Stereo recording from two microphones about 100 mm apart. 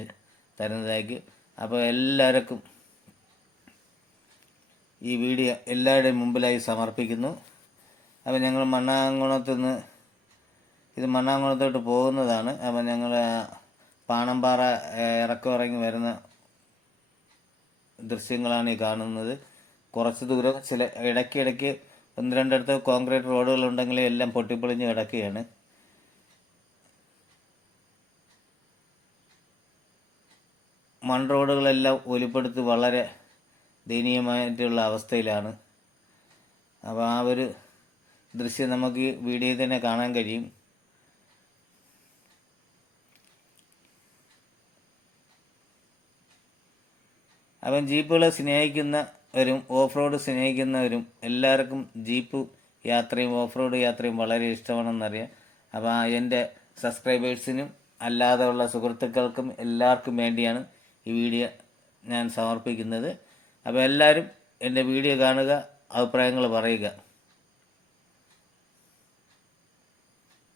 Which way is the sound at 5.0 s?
20° left (ahead or behind).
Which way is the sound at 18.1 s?
25° left (ahead or behind).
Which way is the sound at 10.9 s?
25° left (ahead or behind).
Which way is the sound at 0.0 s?
25° left (ahead or behind).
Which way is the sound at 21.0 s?
25° left (ahead or behind).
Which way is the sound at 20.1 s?
40° left (ahead or behind).